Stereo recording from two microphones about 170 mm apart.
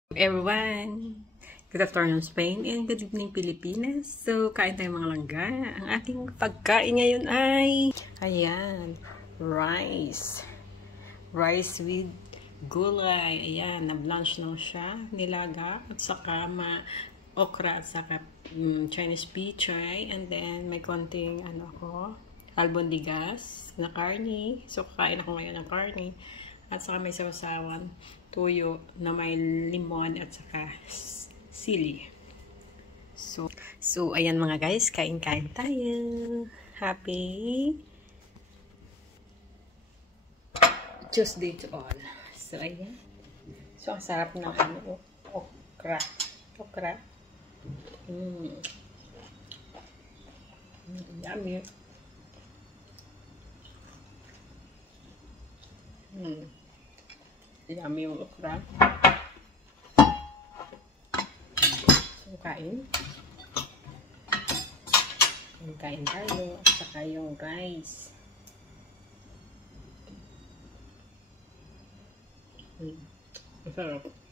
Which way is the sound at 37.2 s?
10° right (ahead or behind).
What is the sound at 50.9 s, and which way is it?
Speech, 10° right (ahead or behind).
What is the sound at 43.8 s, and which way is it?
Speech, 10° right (ahead or behind).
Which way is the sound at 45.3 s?
10° right (ahead or behind).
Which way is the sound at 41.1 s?
20° right (ahead or behind).